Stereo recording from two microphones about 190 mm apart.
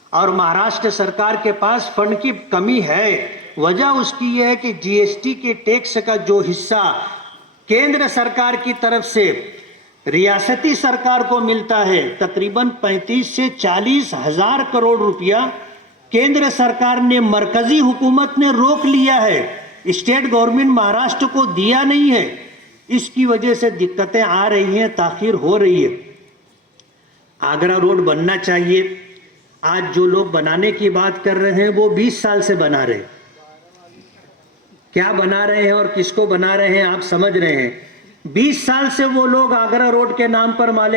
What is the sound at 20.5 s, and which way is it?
Speech, 40° right (ahead or behind).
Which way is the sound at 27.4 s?
45° right (ahead or behind).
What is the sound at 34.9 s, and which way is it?
A man's voice, 60° right (ahead or behind).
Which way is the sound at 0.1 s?
30° right (ahead or behind).